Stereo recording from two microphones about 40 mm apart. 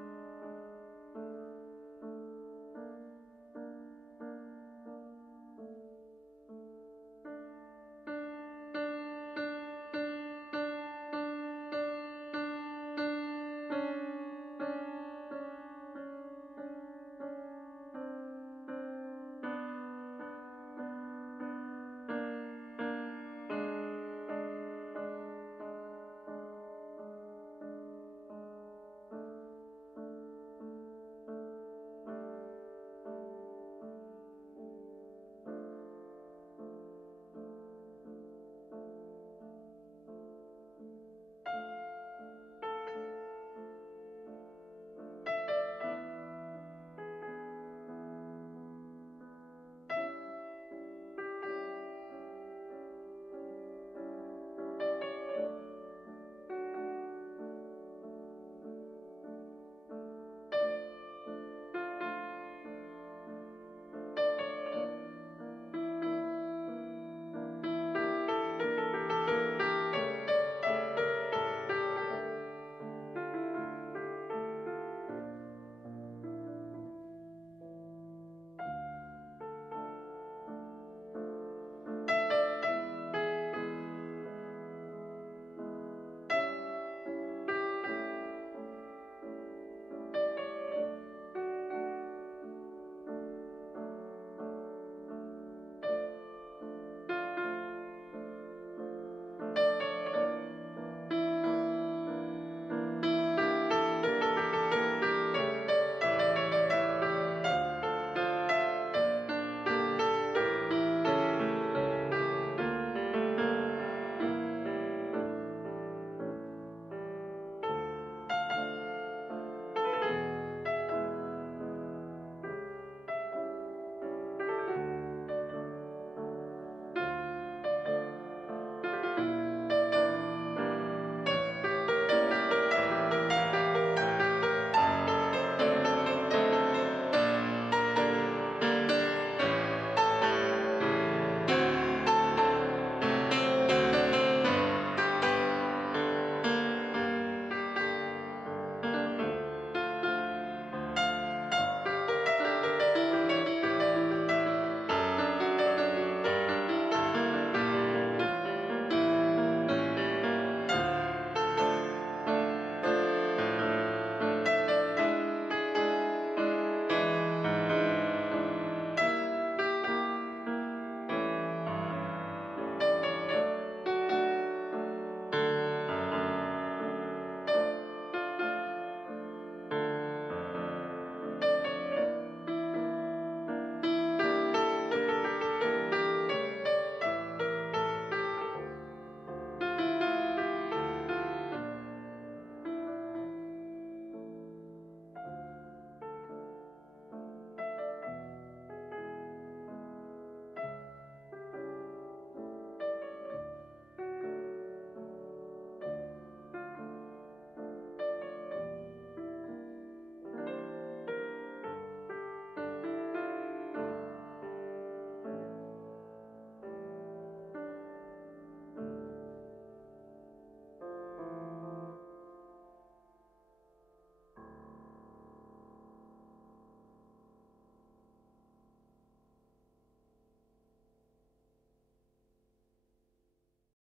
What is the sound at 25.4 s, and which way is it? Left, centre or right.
Piano, centre.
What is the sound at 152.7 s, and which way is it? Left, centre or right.
Music, centre.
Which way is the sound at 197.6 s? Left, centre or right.
Centre.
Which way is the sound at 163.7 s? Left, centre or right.
Centre.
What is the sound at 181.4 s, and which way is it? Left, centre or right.
Music, centre.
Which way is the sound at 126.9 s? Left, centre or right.
Centre.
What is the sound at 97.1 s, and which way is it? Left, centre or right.
Music, centre.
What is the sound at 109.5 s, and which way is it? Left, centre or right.
Music, centre.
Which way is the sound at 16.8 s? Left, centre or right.
Centre.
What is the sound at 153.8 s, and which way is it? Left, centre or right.
Music, centre.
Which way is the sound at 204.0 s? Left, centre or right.
Centre.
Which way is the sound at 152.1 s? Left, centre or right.
Centre.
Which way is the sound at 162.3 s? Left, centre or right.
Right.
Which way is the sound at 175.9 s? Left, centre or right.
Centre.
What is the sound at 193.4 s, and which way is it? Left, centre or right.
Music, centre.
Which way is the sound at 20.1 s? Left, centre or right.
Centre.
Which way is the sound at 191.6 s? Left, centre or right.
Right.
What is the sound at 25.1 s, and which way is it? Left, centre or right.
Music, right.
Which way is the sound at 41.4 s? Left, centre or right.
Centre.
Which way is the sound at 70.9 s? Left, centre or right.
Centre.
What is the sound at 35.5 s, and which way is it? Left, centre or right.
Music, centre.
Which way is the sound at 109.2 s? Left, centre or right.
Right.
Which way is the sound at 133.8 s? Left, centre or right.
Centre.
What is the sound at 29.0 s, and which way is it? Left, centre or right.
Music, centre.